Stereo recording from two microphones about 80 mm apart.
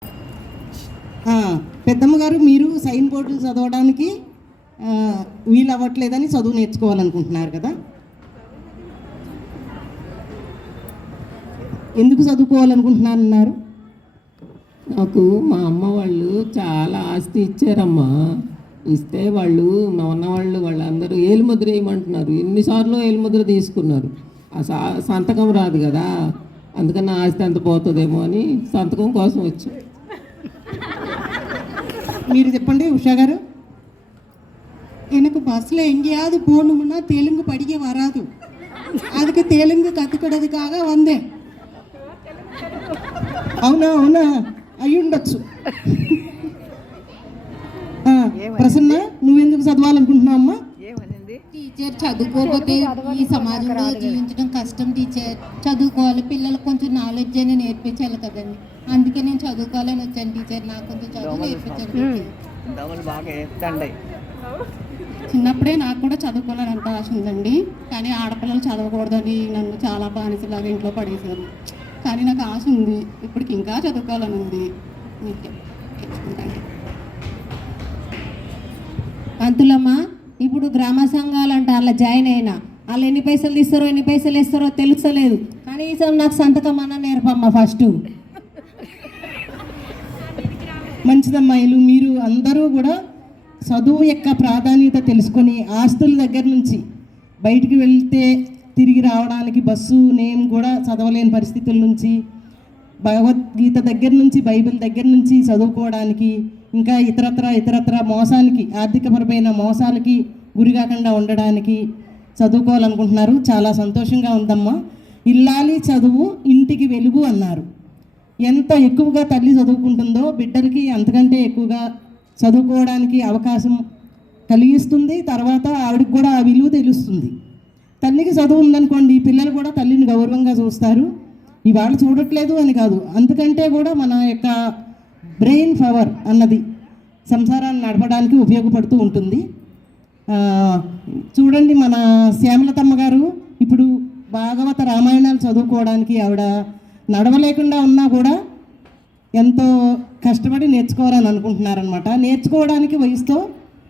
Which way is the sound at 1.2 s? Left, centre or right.
Centre.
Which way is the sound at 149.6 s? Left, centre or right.
Left.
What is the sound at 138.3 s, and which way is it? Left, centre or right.
Speech, left.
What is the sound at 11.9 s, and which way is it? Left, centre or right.
Speech, centre.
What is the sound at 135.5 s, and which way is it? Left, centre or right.
Speech, left.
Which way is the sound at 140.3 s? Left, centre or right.
Left.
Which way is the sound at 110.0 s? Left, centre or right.
Centre.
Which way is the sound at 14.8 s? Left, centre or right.
Centre.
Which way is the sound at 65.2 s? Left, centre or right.
Centre.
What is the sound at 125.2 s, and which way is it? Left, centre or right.
A woman's voice, left.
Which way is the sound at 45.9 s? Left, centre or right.
Right.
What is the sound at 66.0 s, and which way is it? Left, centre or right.
Speech, centre.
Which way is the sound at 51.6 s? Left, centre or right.
Centre.